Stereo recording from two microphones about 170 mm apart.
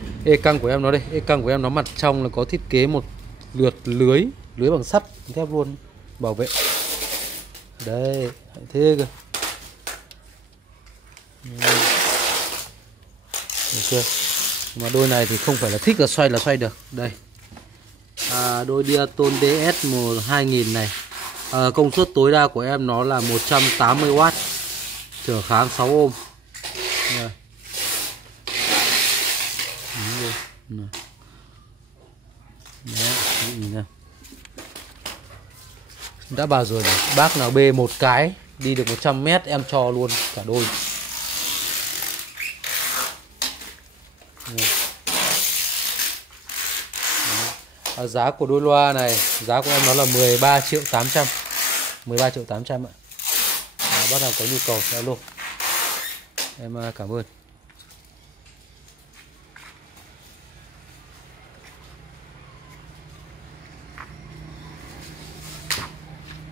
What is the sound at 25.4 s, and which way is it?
Speech, 25° right (ahead or behind).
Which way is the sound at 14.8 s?
20° right (ahead or behind).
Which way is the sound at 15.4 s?
5° right (ahead or behind).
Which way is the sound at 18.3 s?
15° right (ahead or behind).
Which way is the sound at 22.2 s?
20° right (ahead or behind).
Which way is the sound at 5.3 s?
15° right (ahead or behind).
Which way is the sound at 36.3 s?
15° right (ahead or behind).